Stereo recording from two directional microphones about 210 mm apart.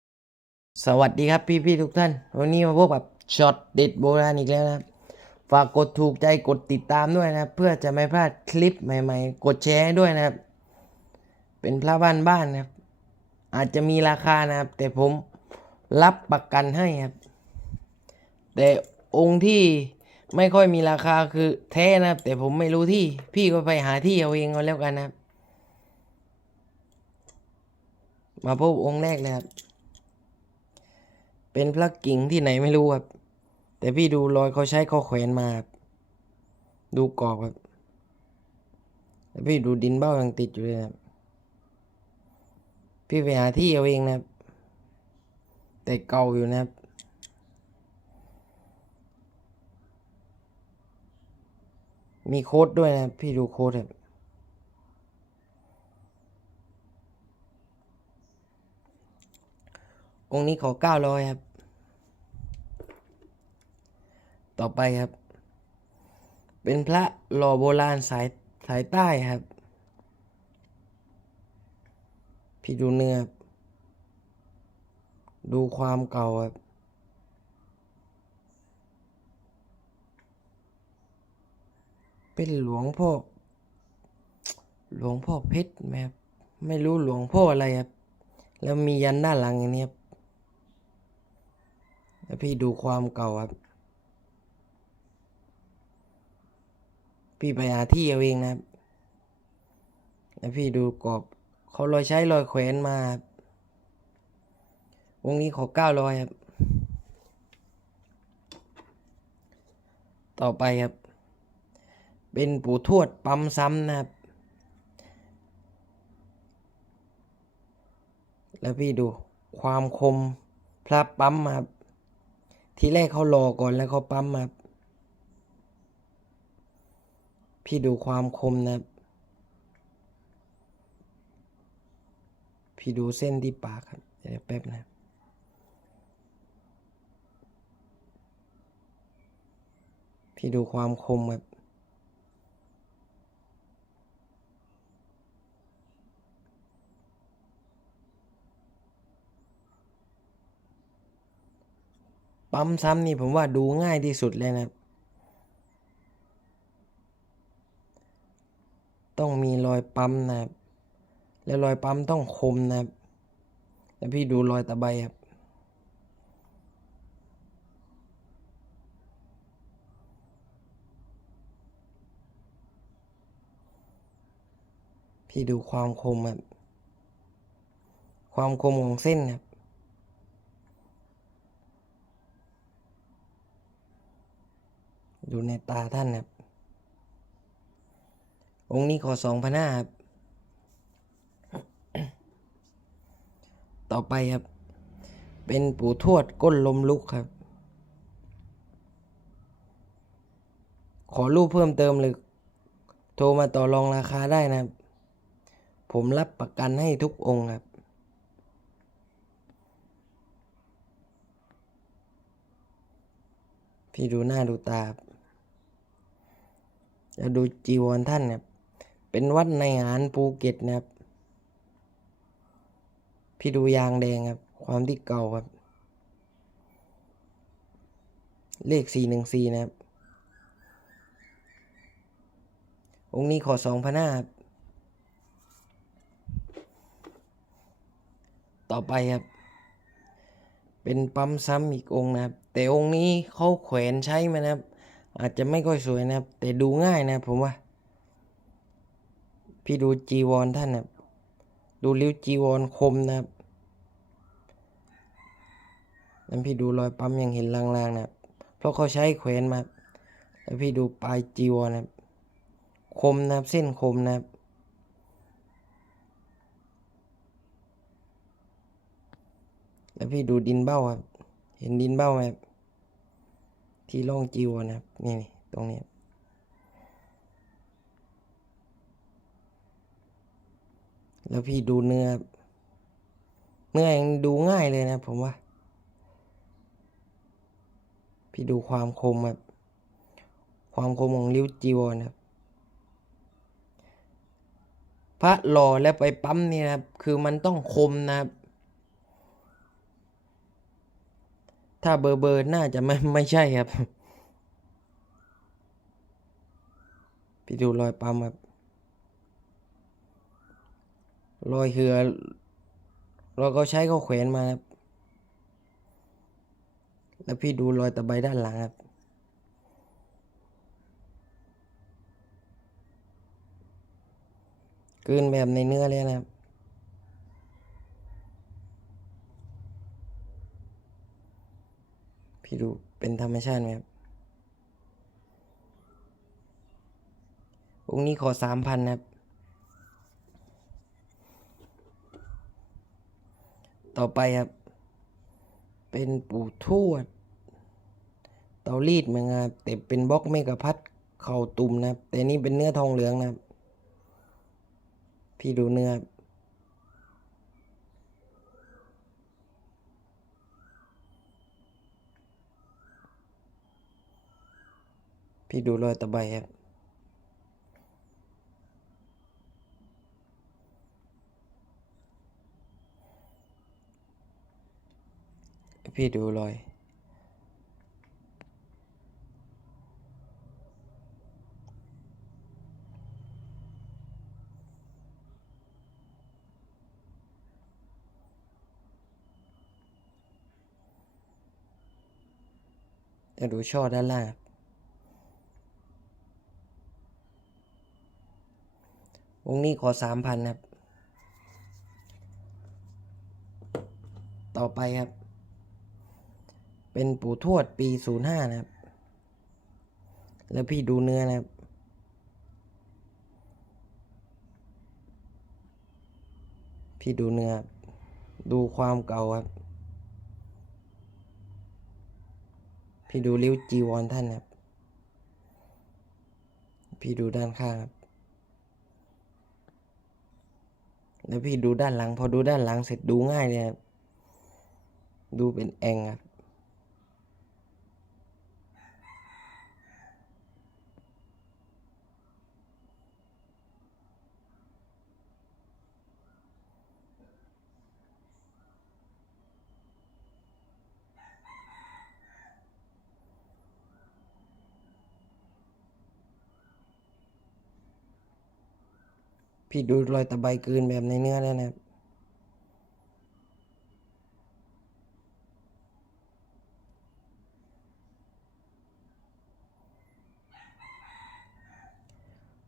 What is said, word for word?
สวัสดีครับพี่พี่ทุกท่านวันนี้มาพบกับช็อตเด็ดโบราณอีกแล้วนะครับฝากกดถูกใจกดติดตามด้วยนะเพื่อจะไม่พลาดคลิปใหม่ๆกดแชร์ด้วยนะครับเป็นพระบ้านบ้านนะครับอาจจะมีราคานะครับแต่ผมรับประกันให้ครับแต่องค์ที่ไม่ค่อยมีราคาคือแท้นะครับแต่ผมไม่รู้ที่พี่ก็ไปหาที่เอาเองก็แล้วกันนะครับมาพบองค์แรกเลยครับเป็นพระกิ่งที่ไหนไม่รู้ครับแต่พี่ดูรอยเขาใช้ข้อแขวนมาดูกรอบครับแต่พี่ดูดินเบ้ายังติดอยู่เลยครับพี่ไปหาที่เอาเองนะครับแต่เก่าอยู่นะครับมีโค้ดด้วยนะพี่ดูโค้ดครับองค์นี้ขอเก้าร้อยครับต่อไปครับเป็นพระหล่อโบราณสายสายใต้ครับพี่ดูเนื้อดูความเก่าครับเป็นหลวงพ่อหลวงพ่อเพชรไหมครับไม่รู้หลวงพ่ออะไรครับแล้วมียันด้านหลังอย่างนี้ครับแล้วพี่ดูความเก่าครับพี่ไปหาที่เอาเองนะครับแล้วพี่ดูกรอบเขาลอยใช้ลอยแขวนมาครับวงนี้ขอเก้าร้อยครับต่อไปครับเป็นปู่ทวดปั๊มซ้ำนะครับแล้วพี่ดูความคมพระปั๊มมาทีแรกเขารอก่อนแล้วเขาปั๊มมาพี่ดูความคมนะครับพี่ดูเส้นที่ปากครับเดี๋ยวแป๊บนะพี่ดูความคมครับปั๊มซ้ำนี่ผมว่าดูง่ายที่สุดเลยนะต้องมีรอยปั๊มนะครับแล้วรอยปั๊มต้องคมนะครับแล้วพี่ดูรอยตะไบครับพี่ดูความคมครับความคมของเส้นครับดูในตาท่านครับองค์นี้ขอสองพันห้าครับต่อไปครับเป็นปู่ทวดก้นลมลุกครับขอรูปเพิ่มเติมหรือโทรมาต่อรองราคาได้นะครับผมรับประกันให้ทุกองค์ครับพี่ดูหน้าดูตาจะดูจีวรท่านเนี่ยเป็นวัดในหารภูเก็ตนะครับพี่ดูยางแดงครับความที่เก่าครับเลขสี่หนึ่งสี่นะครับองค์นี้ขอสองพันห้าครับ ต่อไปครับเป็นปั๊มซ้ำอีกองค์นะครับแต่องค์นี้เขาแขวนใช้มานะครับอาจจะไม่ค่อยสวยนะครับแต่ดูง่ายนะผมว่าพี่ดูจีวรท่านนะดูริ้วจีวรคมนะครับแล้วพี่ดูรอยปั๊มยังเห็นลางๆนะครับเพราะเขาใช้แขวนมาแล้วพี่ดูปลายจีวรนะครับคมนะครับเส้นคมนะครับแล้วพี่ดูดินเบ้าครับเห็นดินเบ้าไหมที่ร่องจีวรนะครับนี่ตรงนี้แล้วพี่ดูเนื้อเนื้อยังดูง่ายเลยนะผมว่าพี่ดูความคมครับความคมของริ้วจีวรครับพระหล่อแล้วไปปั๊มนี่นะครับคือมันต้องคมนะครับถ้าเบอร์เบอร์น่าจะไม่ไม่ใช่ครับพี่ดูรอยปั๊มครับรอยเหือรอยเขาใช้เขาแขวนมาครับแล้วพี่ดูรอยตะไบด้านหลังครับเกินแบบในเนื้อเลยนะครับพี่ดูเป็นธรรมชาติไหมครับองค์นี้ขอสามพันนะครับต่อไปครับเป็นปู่ทวดเตารีดเหมือนกันครับแต่เป็นบล็อกเมกะพัดเข่าตุ่มนะครับแต่นี่เป็นเนื้อทองเหลืองนะครับพี่ดูเนื้อพี่ดูรอยตะไบครับพี่ดูรอยจะดูช่อด้านล่างองค์นี้ขอสามพันครับต่อไปครับเป็นปู่ทวดปีศูนย์ห้านะครับแล้วพี่ดูเนื้อนะครับพี่ดูเนื้อดูความเก่าครับพี่ดูริ้วจีวรท่านครับพี่ดูด้านข้างครับแล้วพี่ดูด้านหลังพอดูด้านหลังเสร็จดูง่ายเลยครับดูเป็นแองครับพี่ดูรอยตะไบเกินแบบในเนื้อแล้วนะครับ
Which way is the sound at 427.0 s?
10° right (ahead or behind).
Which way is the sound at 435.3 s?
10° right (ahead or behind).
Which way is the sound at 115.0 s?
10° right (ahead or behind).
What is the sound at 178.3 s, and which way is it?
Speech, 10° right (ahead or behind).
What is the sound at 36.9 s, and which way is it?
Speech, 5° right (ahead or behind).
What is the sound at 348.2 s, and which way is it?
Speech, 10° right (ahead or behind).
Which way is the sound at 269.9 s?
10° right (ahead or behind).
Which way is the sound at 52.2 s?
10° right (ahead or behind).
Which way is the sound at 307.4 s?
5° right (ahead or behind).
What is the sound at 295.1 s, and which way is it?
Speech, 10° right (ahead or behind).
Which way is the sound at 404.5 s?
15° right (ahead or behind).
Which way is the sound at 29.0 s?
15° right (ahead or behind).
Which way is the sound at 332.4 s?
10° right (ahead or behind).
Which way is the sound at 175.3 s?
10° right (ahead or behind).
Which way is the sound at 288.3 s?
10° right (ahead or behind).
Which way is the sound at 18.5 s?
Centre (ahead or behind).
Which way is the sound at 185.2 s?
10° right (ahead or behind).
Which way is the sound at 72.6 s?
10° right (ahead or behind).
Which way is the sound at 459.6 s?
10° right (ahead or behind).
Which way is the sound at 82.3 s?
15° right (ahead or behind).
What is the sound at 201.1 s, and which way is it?
Speech, 5° right (ahead or behind).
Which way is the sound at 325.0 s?
10° right (ahead or behind).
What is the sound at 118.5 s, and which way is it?
Speech, 10° right (ahead or behind).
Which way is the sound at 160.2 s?
10° right (ahead or behind).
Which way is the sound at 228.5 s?
10° right (ahead or behind).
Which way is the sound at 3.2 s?
20° right (ahead or behind).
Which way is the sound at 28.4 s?
5° right (ahead or behind).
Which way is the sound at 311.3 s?
5° right (ahead or behind).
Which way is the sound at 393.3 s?
10° right (ahead or behind).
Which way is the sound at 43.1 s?
10° right (ahead or behind).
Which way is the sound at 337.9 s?
5° right (ahead or behind).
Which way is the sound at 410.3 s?
10° right (ahead or behind).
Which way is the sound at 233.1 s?
10° right (ahead or behind).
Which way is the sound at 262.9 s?
5° right (ahead or behind).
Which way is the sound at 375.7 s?
5° right (ahead or behind).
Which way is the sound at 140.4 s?
10° right (ahead or behind).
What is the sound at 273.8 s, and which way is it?
Speech, 10° right (ahead or behind).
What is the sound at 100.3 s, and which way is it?
Speech, 10° right (ahead or behind).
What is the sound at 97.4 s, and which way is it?
Speech, 10° right (ahead or behind).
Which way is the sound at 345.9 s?
10° right (ahead or behind).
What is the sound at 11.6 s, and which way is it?
Speech, 15° right (ahead or behind).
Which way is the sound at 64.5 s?
10° right (ahead or behind).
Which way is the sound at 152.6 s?
5° right (ahead or behind).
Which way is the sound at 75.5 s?
10° right (ahead or behind).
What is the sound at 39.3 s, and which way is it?
Speech, 10° right (ahead or behind).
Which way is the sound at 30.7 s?
10° right (ahead or behind).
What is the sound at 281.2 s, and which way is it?
Speech, 10° right (ahead or behind).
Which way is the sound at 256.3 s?
10° right (ahead or behind).